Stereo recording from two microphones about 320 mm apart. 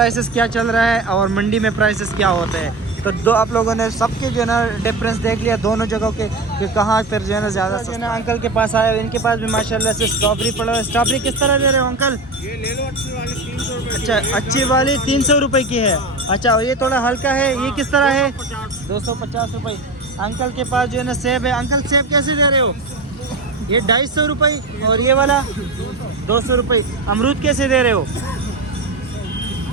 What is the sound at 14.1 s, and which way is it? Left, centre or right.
Speech, centre.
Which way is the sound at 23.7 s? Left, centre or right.
Centre.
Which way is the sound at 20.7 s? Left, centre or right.
Centre.